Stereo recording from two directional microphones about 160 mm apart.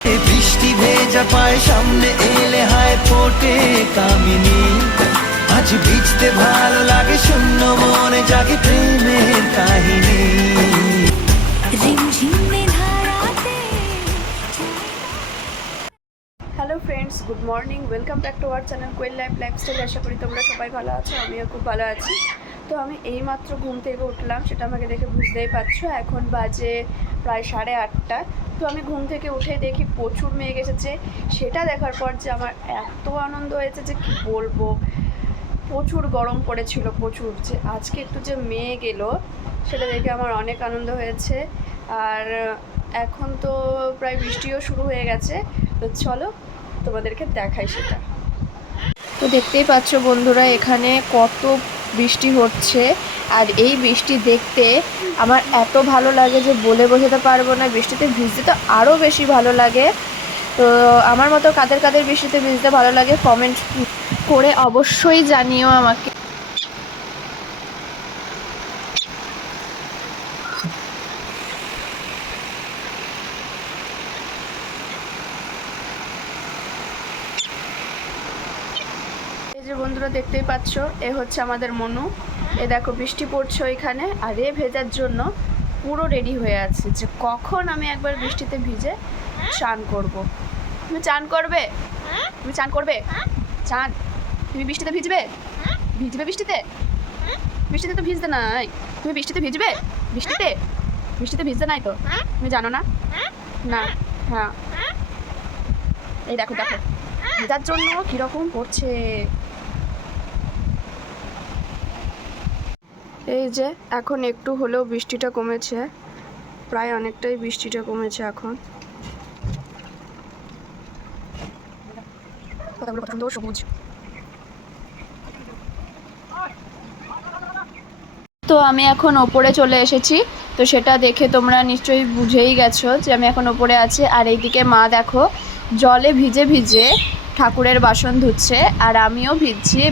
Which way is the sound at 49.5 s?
25° left (ahead or behind).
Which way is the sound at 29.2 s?
5° left (ahead or behind).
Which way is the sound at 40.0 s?
5° left (ahead or behind).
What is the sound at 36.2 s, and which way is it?
Speech, 5° left (ahead or behind).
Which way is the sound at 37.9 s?
5° left (ahead or behind).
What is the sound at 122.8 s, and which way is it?
Speech, 20° left (ahead or behind).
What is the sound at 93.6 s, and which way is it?
Speech, 5° right (ahead or behind).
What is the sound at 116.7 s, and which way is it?
Speech, 10° right (ahead or behind).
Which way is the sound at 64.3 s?
30° left (ahead or behind).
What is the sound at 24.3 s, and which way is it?
Speech, 5° left (ahead or behind).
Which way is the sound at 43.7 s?
Centre (ahead or behind).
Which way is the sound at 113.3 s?
15° left (ahead or behind).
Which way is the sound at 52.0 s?
25° left (ahead or behind).